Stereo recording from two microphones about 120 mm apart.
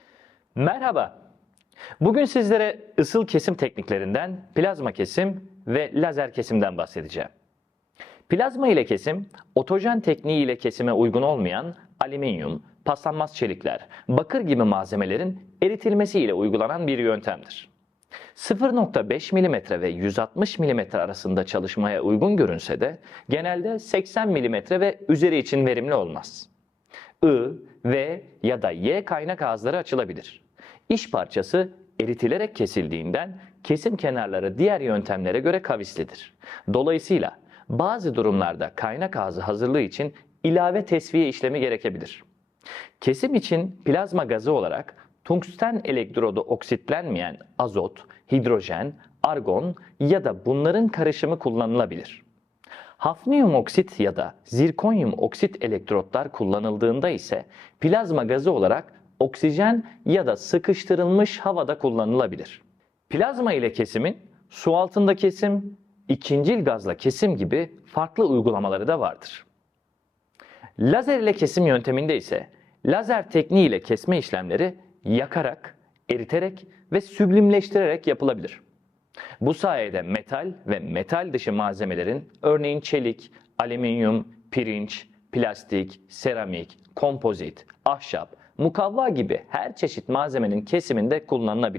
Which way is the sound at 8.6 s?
50° right (ahead or behind).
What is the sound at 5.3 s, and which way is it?
Speech, 45° right (ahead or behind).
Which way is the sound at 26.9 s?
50° right (ahead or behind).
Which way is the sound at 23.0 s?
50° right (ahead or behind).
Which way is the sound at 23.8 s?
60° right (ahead or behind).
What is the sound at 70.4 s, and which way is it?
A man's voice, 45° right (ahead or behind).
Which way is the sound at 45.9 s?
50° right (ahead or behind).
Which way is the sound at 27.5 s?
45° right (ahead or behind).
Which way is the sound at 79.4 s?
55° right (ahead or behind).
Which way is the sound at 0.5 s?
45° right (ahead or behind).